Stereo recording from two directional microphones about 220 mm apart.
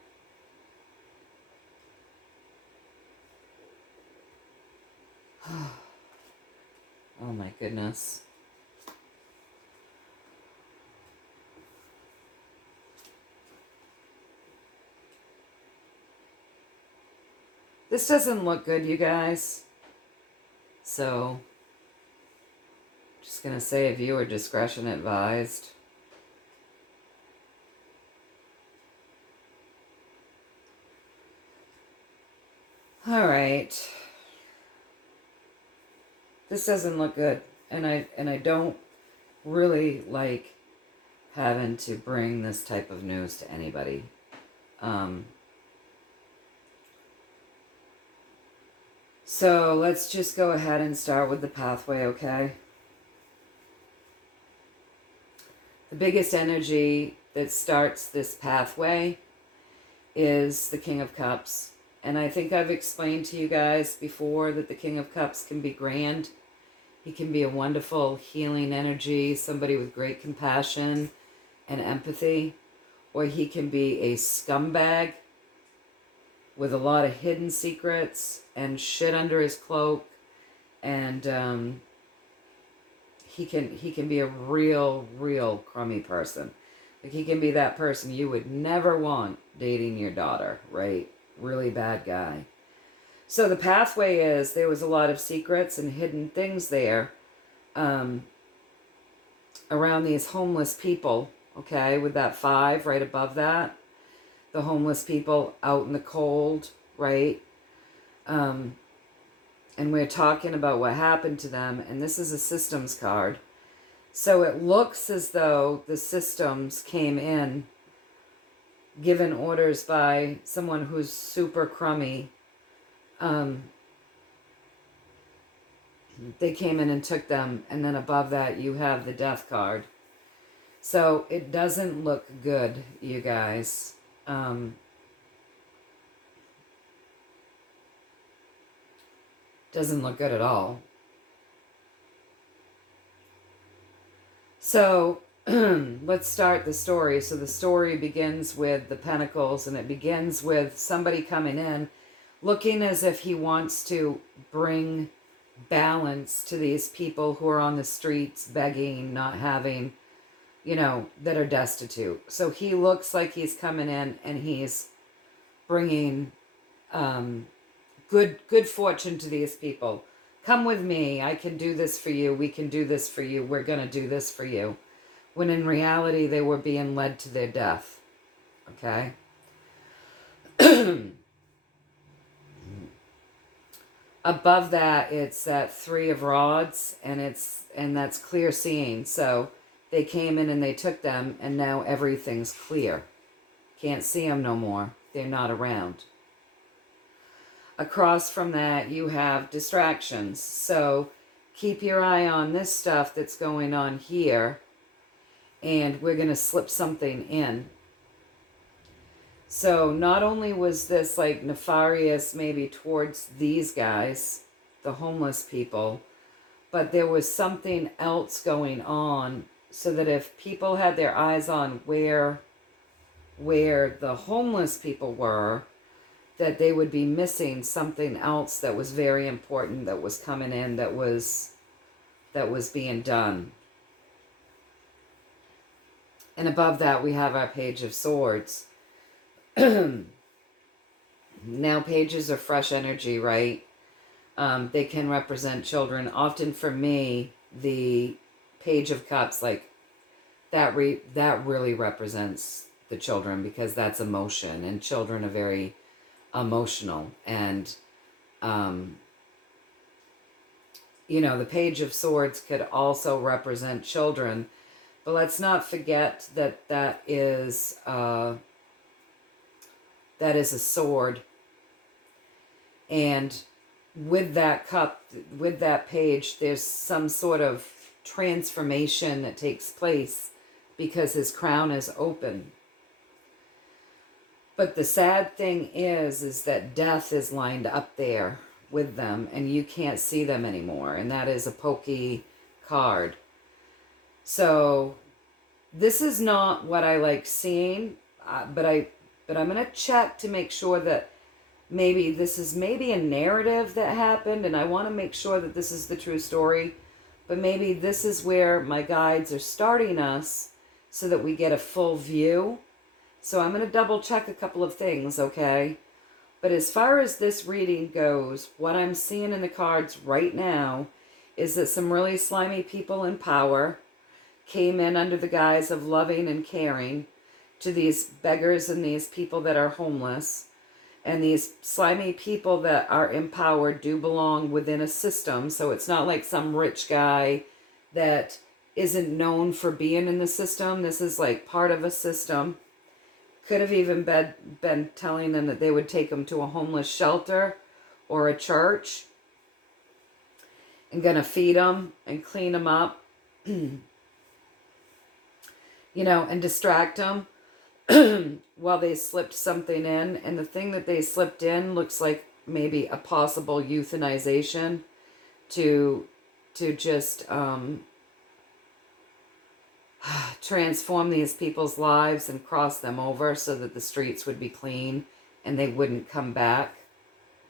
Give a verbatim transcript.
Oh my goodness. This doesn't look good, you guys. So, just going to say viewer discretion advised. All right. This doesn't look good. And I and I don't really like having to bring this type of news to anybody. Um So let's just go ahead and start with the pathway, okay? The biggest energy that starts this pathway is the King of Cups. And I think I've explained to you guys before that the King of Cups can be grand. He can be a wonderful healing energy, somebody with great compassion and empathy. Or he can be a scumbag with a lot of hidden secrets and shit under his cloak, and um, he can he can be a real, real crummy person. Like he can be that person you would never want dating your daughter, right? Really bad guy. So the pathway is, there was a lot of secrets and hidden things there um, around these homeless people, okay, with that five right above that. The homeless people out in the cold, right? Um, and we're talking about what happened to them. And this is a systems card. So it looks as though the systems came in, given orders by someone who's super crummy. Um, they came in and took them. And then above that, you have the death card. So it doesn't look good, you guys. Um, doesn't look good at all. So let's start the story. So the story begins with the Pentacles, and it begins with somebody coming in looking as if he wants to bring balance to these people who are on the streets begging, not having, you know, that are destitute. So he looks like he's coming in and he's bringing um, good good fortune to these people. Come with me. I can do this for you. We can do this for you. We're going to do this for you. When in reality, they were being led to their death. Okay? Above that, it's that Three of Rods, and it's and that's clear seeing. So they came in and they took them, and now everything's clear. Can't see them no more. They're not around. Across from that, you have distractions. So keep your eye on this stuff that's going on here, and we're going to slip something in. So not only was this like nefarious maybe towards these guys, the homeless people, but there was something else going on, so that if people had their eyes on where, where the homeless people were, that they would be missing something else that was very important, that was coming in, that was, that was being done. And above that, we have our Page of Swords. Now, pages are fresh energy, right? Um, they can represent children. Often for me, the Page of Cups, like, that re that really represents the children, because that's emotion, and children are very emotional. And, um, you know, the Page of Swords could also represent children, but let's not forget that that is, uh, that is a sword. And with that cup, with that page, there's some sort of transformation that takes place because his crown is open. But the sad thing is, is that death is lined up there with them, and you can't see them anymore. And that is a pokey card. So this is not what I like seeing, uh, but I, but I'm going to check to make sure that maybe this is maybe a narrative that happened, and I want to make sure that this is the true story. But maybe this is where my guides are starting us so that we get a full view. So I'm going to double check a couple of things, okay? But as far as this reading goes, what I'm seeing in the cards right now is that some really slimy people in power came in under the guise of loving and caring to these beggars and these people that are homeless. And these slimy people that are empowered do belong within a system. So it's not like some rich guy that isn't known for being in the system. This is like part of a system. Could have even been, been telling them that they would take them to a homeless shelter or a church and going to feed them and clean them up, you know, and distract them while they slipped something in. And the thing that they slipped in looks like maybe a possible euthanization to, to just um, transform these people's lives and cross them over so that the streets would be clean and they wouldn't come back.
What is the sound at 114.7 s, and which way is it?
Speech, 15° left (ahead or behind).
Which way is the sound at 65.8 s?
25° left (ahead or behind).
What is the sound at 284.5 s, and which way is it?
A woman's voice, 25° left (ahead or behind).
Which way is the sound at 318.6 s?
25° left (ahead or behind).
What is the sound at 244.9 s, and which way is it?
Speech, 25° left (ahead or behind).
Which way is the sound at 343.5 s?
25° left (ahead or behind).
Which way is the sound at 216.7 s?
25° left (ahead or behind).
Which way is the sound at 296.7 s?
25° left (ahead or behind).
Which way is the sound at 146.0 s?
20° left (ahead or behind).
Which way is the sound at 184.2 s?
25° left (ahead or behind).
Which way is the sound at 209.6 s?
25° left (ahead or behind).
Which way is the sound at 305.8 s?
25° left (ahead or behind).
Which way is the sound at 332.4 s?
20° left (ahead or behind).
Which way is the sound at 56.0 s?
25° left (ahead or behind).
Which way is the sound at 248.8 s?
25° left (ahead or behind).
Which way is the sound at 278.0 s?
30° left (ahead or behind).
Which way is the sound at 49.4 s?
25° left (ahead or behind).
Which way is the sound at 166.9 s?
25° left (ahead or behind).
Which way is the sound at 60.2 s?
25° left (ahead or behind).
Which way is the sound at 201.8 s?
20° left (ahead or behind).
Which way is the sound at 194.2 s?
25° left (ahead or behind).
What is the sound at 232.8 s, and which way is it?
Speech, 25° left (ahead or behind).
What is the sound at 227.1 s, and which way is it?
Speech, 20° left (ahead or behind).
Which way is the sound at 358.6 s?
20° left (ahead or behind).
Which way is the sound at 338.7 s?
30° left (ahead or behind).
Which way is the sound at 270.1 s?
25° left (ahead or behind).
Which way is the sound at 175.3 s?
20° left (ahead or behind).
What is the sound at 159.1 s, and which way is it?
Speech, 20° left (ahead or behind).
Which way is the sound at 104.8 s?
25° left (ahead or behind).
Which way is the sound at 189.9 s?
25° left (ahead or behind).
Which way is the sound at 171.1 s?
25° left (ahead or behind).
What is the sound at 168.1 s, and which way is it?
Speech, 25° left (ahead or behind).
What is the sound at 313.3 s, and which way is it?
Speech, 25° left (ahead or behind).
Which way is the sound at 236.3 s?
20° left (ahead or behind).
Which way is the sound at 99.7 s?
25° left (ahead or behind).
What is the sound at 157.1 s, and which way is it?
Speech, 20° left (ahead or behind).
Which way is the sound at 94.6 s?
25° left (ahead or behind).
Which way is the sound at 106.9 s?
20° left (ahead or behind).